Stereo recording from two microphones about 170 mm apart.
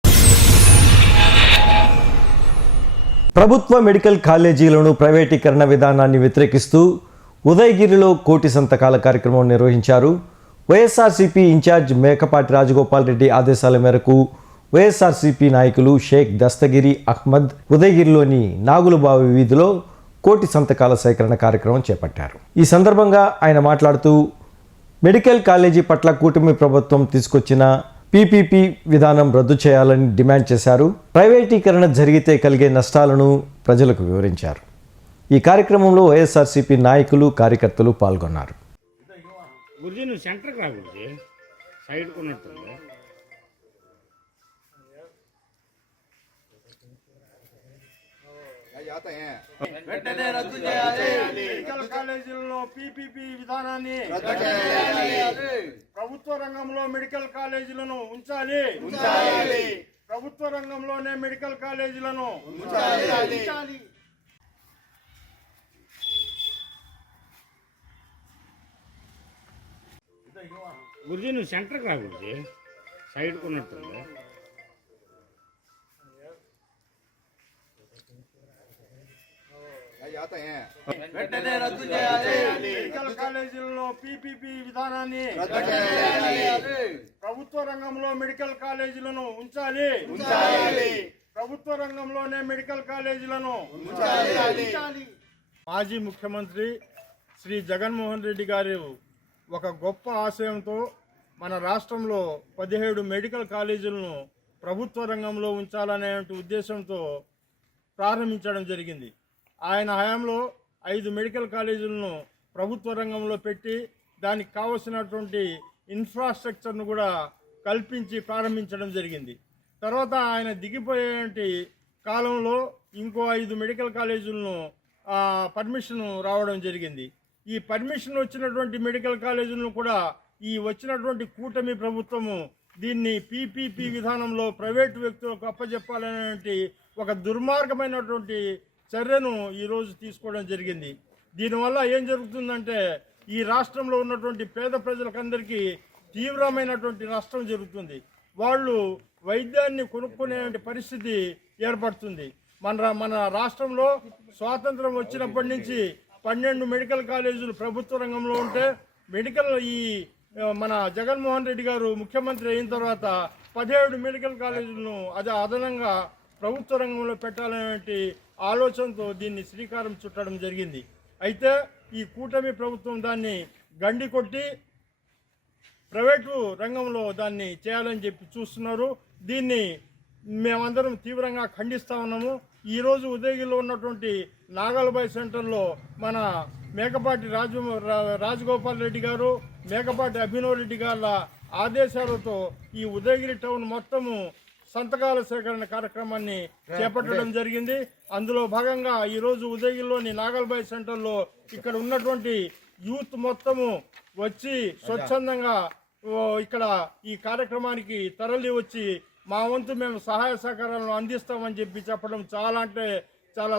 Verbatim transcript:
ప్రభుత్వ మెడికల్ కాలేజీలను ప్రైవేటీకరణ విధానాన్ని వ్యతిరేకిస్తూ ఉదయగిరిలో కోటి సంతకాల కార్యక్రమం నిర్వహించారు. వైఎస్ఆర్సీపీ ఇన్ఛార్జ్ మేకపాటి రాజగోపాల్ రెడ్డి ఆదేశాల మేరకు వైఎస్ఆర్సీపీ నాయకులు షేక్ దస్తగిరి అహ్మద్ ఉదయగిరిలోని నాగులబావి వీధిలో కోటి సంతకాల సేకరణ కార్యక్రమం చేపట్టారు. ఈ సందర్భంగా ఆయన మాట్లాడుతూ మెడికల్ కాలేజీ పట్ల కూటమి ప్రభుత్వం తీసుకొచ్చిన పీపీపీ విధానం రద్దు చేయాలని డిమాండ్ చేశారు. ప్రైవేటీకరణ జరిగితే కలిగే నష్టాలను ప్రజలకు వివరించారు. ఈ కార్యక్రమంలో వైఎస్ఆర్సీపీ నాయకులు కార్యకర్తలు పాల్గొన్నారు. వెంటనే రద్దు చేయాలి. మెడికల్ కాలేజీలలో పీపీపీ విధానాన్ని రద్దు చేయాలి. ప్రభుత్వ రంగంలో మెడికల్ కాలేజీలను ఉంచాలి ఉంచాలి ప్రభుత్వ రంగంలోనే మెడికల్ కాలేజీలను ఉంచాలి. గురుజీ నువ్వు సెంటర్కి రా గురుజీ, సైడ్ కొన్నట్టుంది. వెంటనే రద్దు చేయాలి. మెడికల్ కాలేజీలలో పీపీపీ విధానాన్ని రద్దు చేయాలి. ప్రభుత్వ రంగంలో మెడికల్ కాలేజీలను ఉంచాలి ఉంచాలి ప్రభుత్వ రంగంలోనే మెడికల్ కాలేజీలను ఉంచాలి. మాజీ ముఖ్యమంత్రి శ్రీ జగన్మోహన్ రెడ్డి గారు ఒక గొప్ప ఆశయంతో మన రాష్ట్రంలో పదిహేడు మెడికల్ కాలేజీలను ప్రభుత్వ రంగంలో ఉంచాలనే ఉద్దేశంతో ప్రారంభించడం జరిగింది. ఆయన హయాంలో ఐదు మెడికల్ కాలేజీలను ప్రభుత్వ రంగంలో పెట్టి దానికి కావలసినటువంటి ఇన్ఫ్రాస్ట్రక్చర్ను కూడా కల్పించి ప్రారంభించడం జరిగింది. తర్వాత ఆయన దిగిపోయేటి కాలంలో ఇంకో ఐదు మెడికల్ కాలేజీలను పర్మిషన్ రావడం జరిగింది. ఈ పర్మిషన్ వచ్చినటువంటి మెడికల్ కాలేజీలను కూడా ఈ వచ్చినటువంటి కూటమి ప్రభుత్వము దీన్ని పీపీపీ విధానంలో ప్రైవేటు వ్యక్తులకు అప్పచెప్పాలనే ఒక దుర్మార్గమైనటువంటి చర్యను ఈరోజు తీసుకోవడం జరిగింది. దీనివల్ల ఏం జరుగుతుందంటే ఈ రాష్ట్రంలో ఉన్నటువంటి పేద ప్రజలకందరికీ తీవ్రమైనటువంటి నష్టం జరుగుతుంది. వాళ్ళు వైద్యాన్ని కొనుక్కునే పరిస్థితి ఏర్పడుతుంది. మన మన రాష్ట్రంలో స్వాతంత్రం వచ్చినప్పటి నుంచి పన్నెండు మెడికల్ కాలేజీలు ప్రభుత్వ రంగంలో ఉంటే మెడికల్ ఈ మన జగన్మోహన్ రెడ్డి గారు ముఖ్యమంత్రి అయిన తర్వాత పదిహేడు మెడికల్ కాలేజీలను అదే అదనంగా ప్రభుత్వ రంగంలో పెట్టాలనే ఆలోచనతో దీన్ని శ్రీకారం చుట్టడం జరిగింది. అయితే ఈ కూటమి ప్రభుత్వం దాన్ని గండి కొట్టి ప్రైవేటు రంగంలో దాన్ని చేయాలని చెప్పి చూస్తున్నారు. దీన్ని మేమందరం తీవ్రంగా ఖండిస్తూ ఉన్నాము. ఈరోజు ఉదయగిరిలో ఉన్నటువంటి నాగలబాయి సెంటర్లో మన మేకపాటి రాజు రాజగోపాల్ రెడ్డి గారు, మేకపాటి అభినవ్ రెడ్డి గారి ఆదేశాలతో ఈ ఉదయగిరి టౌన్ మొత్తము సంతకాల సేకరణ కార్యక్రమాన్ని చేపట్టడం జరిగింది. అందులో భాగంగా ఈరోజు ఉదయగిరిలోని నాగల్బాయి సెంటర్లో ఇక్కడ ఉన్నటువంటి యూత్ మొత్తము వచ్చి స్వచ్ఛందంగా ఇక్కడ ఈ కార్యక్రమానికి తరలి వచ్చి మా వంతు మేము సహాయ సహకారాలను అందిస్తామని చెప్పి చెప్పడం చాలా అంటే చాలా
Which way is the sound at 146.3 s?
25° left (ahead or behind).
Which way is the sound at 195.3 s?
35° left (ahead or behind).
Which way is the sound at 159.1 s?
30° left (ahead or behind).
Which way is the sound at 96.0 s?
5° right (ahead or behind).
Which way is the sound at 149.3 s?
30° left (ahead or behind).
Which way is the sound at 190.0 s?
35° left (ahead or behind).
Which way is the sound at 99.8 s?
30° left (ahead or behind).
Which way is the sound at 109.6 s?
35° left (ahead or behind).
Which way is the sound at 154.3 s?
30° left (ahead or behind).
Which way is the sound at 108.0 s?
35° left (ahead or behind).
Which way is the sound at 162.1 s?
35° left (ahead or behind).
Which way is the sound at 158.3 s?
Centre (ahead or behind).